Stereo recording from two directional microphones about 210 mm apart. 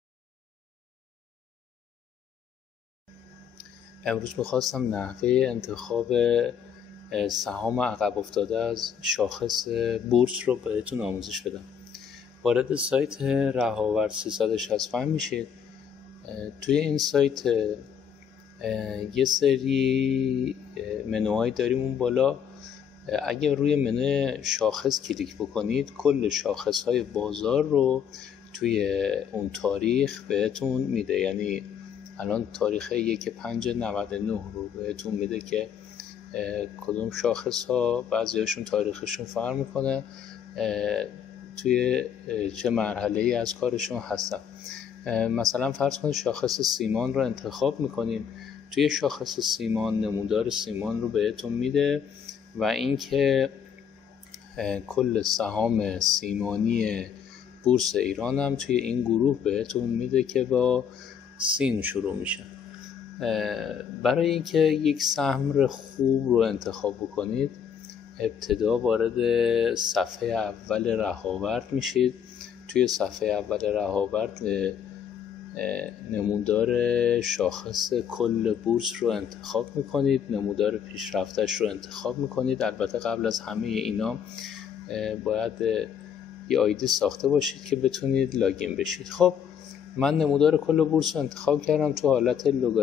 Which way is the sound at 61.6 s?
5° right (ahead or behind).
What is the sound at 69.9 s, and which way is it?
Speech, centre (ahead or behind).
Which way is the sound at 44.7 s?
5° left (ahead or behind).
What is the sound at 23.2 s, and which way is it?
Speech, centre (ahead or behind).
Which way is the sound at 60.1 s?
5° left (ahead or behind).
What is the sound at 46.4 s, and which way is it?
Speech, 15° right (ahead or behind).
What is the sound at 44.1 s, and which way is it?
Speech, 15° right (ahead or behind).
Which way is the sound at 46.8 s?
Centre (ahead or behind).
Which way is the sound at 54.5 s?
Centre (ahead or behind).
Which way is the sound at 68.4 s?
Centre (ahead or behind).